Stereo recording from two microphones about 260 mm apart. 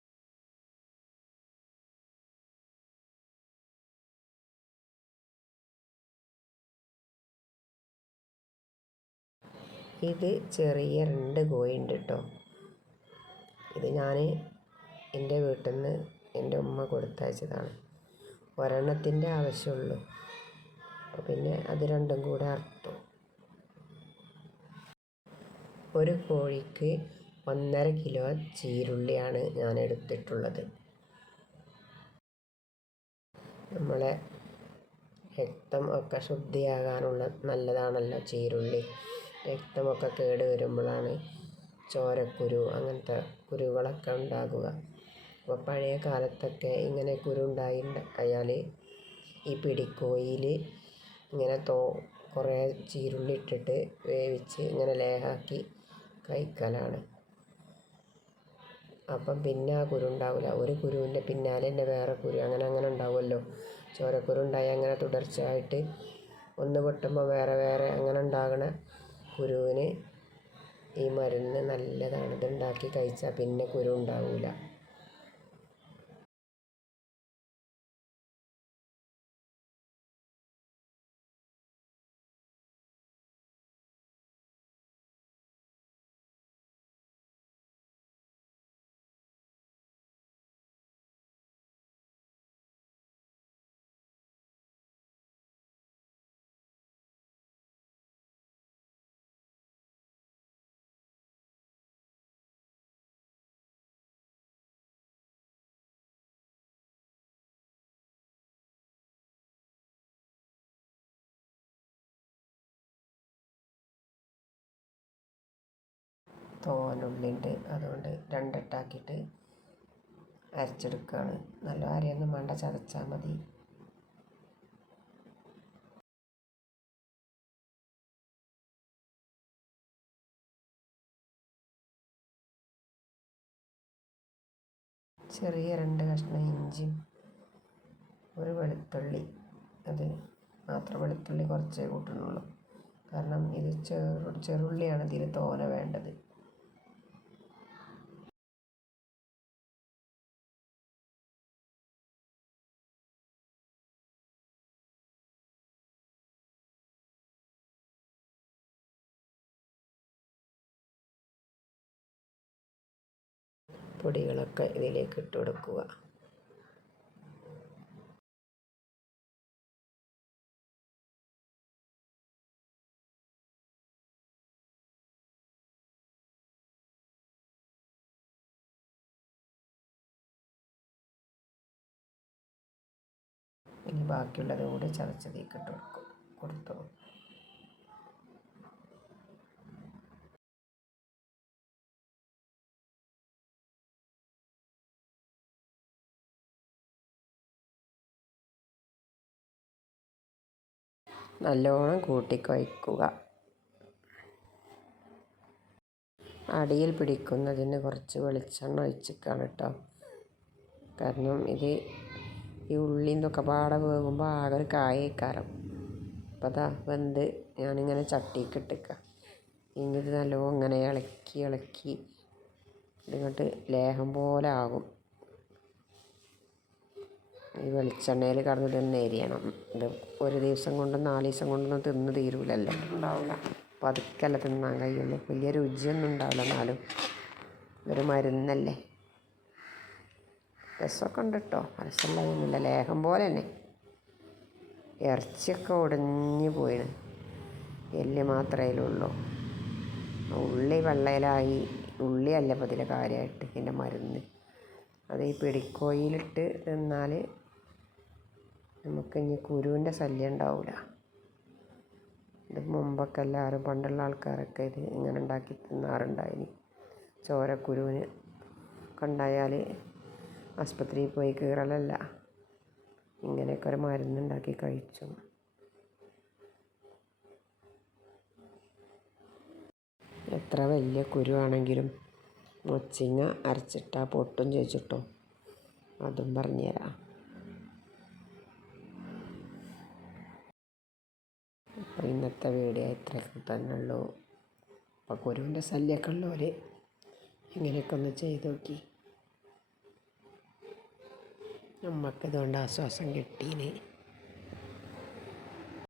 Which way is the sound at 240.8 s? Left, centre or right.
Centre.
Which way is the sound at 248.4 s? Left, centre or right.
Centre.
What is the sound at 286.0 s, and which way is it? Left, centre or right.
Speech, left.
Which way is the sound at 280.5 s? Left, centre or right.
Centre.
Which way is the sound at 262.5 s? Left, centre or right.
Centre.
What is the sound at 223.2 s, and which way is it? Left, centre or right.
Speech, centre.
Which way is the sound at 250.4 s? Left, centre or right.
Centre.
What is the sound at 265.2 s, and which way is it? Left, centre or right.
A woman's voice, centre.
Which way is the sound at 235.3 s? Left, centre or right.
Centre.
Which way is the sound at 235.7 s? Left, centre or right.
Centre.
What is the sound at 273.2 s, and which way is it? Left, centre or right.
A woman's voice, centre.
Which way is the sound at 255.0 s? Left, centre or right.
Centre.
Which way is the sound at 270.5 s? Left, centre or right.
Centre.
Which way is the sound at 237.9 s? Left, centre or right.
Centre.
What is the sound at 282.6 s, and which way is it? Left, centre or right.
Speech, left.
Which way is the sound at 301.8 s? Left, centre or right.
Centre.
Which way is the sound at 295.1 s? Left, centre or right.
Centre.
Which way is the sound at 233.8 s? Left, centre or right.
Centre.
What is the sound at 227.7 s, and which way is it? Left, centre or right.
Speech, centre.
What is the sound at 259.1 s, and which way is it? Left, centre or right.
A woman's voice, centre.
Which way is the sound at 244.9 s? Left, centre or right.
Centre.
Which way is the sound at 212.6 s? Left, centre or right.
Centre.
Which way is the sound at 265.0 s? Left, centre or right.
Centre.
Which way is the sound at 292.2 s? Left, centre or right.
Centre.